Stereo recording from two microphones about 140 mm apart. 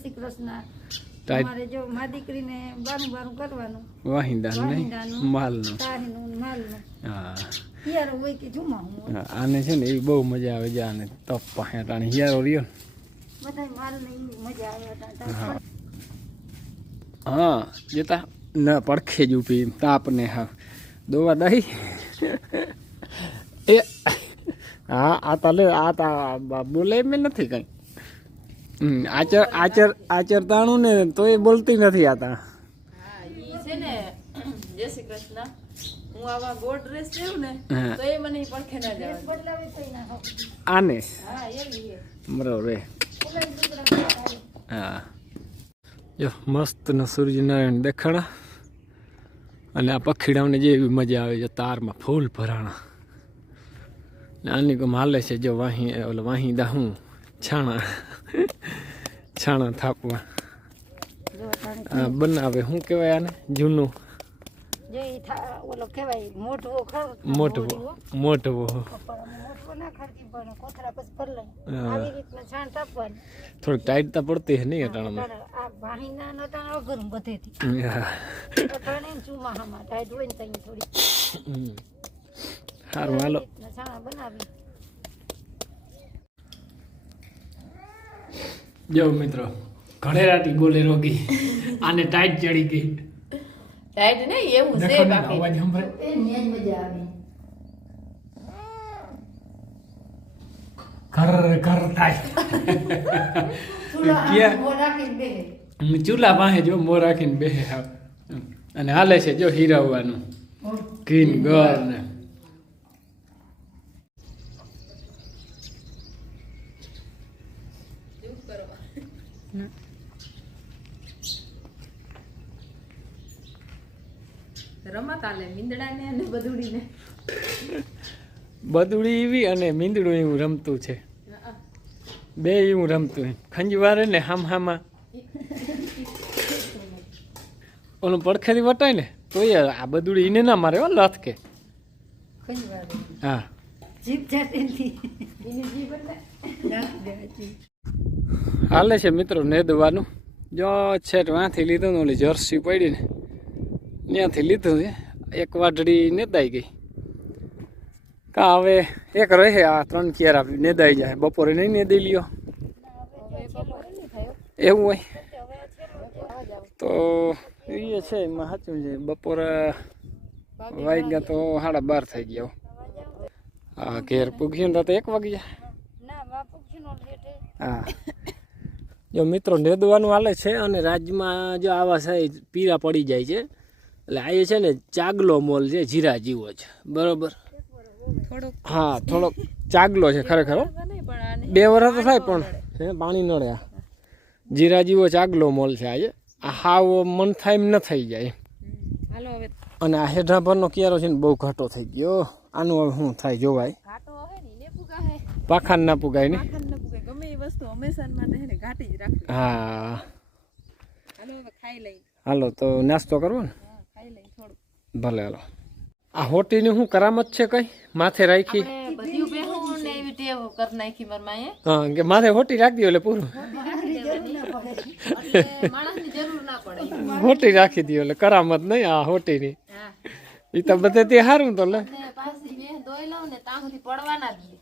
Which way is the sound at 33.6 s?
15° right (ahead or behind).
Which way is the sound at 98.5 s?
5° left (ahead or behind).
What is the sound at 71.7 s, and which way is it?
Speech, centre (ahead or behind).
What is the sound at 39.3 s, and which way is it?
Speech, 55° right (ahead or behind).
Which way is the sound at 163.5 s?
5° right (ahead or behind).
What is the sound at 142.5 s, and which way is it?
A woman's voice, 45° right (ahead or behind).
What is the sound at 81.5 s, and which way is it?
Speech, 35° right (ahead or behind).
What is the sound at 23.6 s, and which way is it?
Speech, 30° left (ahead or behind).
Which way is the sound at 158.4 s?
10° right (ahead or behind).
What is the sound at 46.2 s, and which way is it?
Speech, 5° right (ahead or behind).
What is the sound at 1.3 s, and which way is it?
Speech, centre (ahead or behind).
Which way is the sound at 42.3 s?
15° left (ahead or behind).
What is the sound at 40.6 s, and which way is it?
Speech, 15° left (ahead or behind).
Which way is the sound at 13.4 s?
30° right (ahead or behind).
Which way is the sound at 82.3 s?
15° right (ahead or behind).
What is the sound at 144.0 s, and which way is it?
A woman's voice, 50° right (ahead or behind).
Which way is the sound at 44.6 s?
5° right (ahead or behind).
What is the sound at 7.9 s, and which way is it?
A woman's voice, 65° right (ahead or behind).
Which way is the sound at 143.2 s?
5° right (ahead or behind).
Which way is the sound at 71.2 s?
10° left (ahead or behind).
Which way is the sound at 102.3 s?
30° left (ahead or behind).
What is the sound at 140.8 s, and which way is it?
A woman's voice, 5° right (ahead or behind).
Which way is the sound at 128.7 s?
Centre (ahead or behind).